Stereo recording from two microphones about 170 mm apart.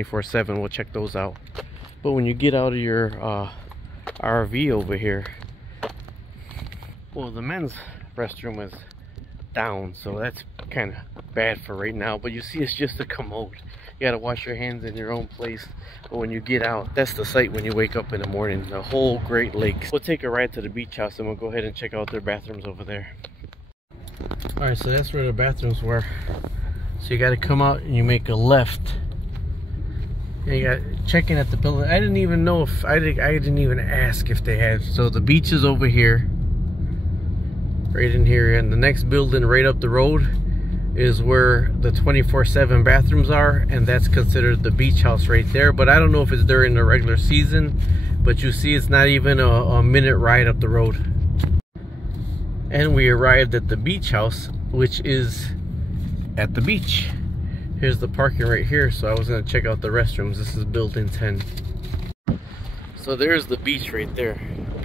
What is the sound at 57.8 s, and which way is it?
Speech, 15° left (ahead or behind).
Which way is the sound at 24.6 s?
45° right (ahead or behind).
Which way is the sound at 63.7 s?
Centre (ahead or behind).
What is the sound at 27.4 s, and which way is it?
Speech, 35° left (ahead or behind).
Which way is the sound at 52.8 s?
10° left (ahead or behind).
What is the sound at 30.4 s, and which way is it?
Speech, 15° left (ahead or behind).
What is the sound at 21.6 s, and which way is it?
Speech, 10° left (ahead or behind).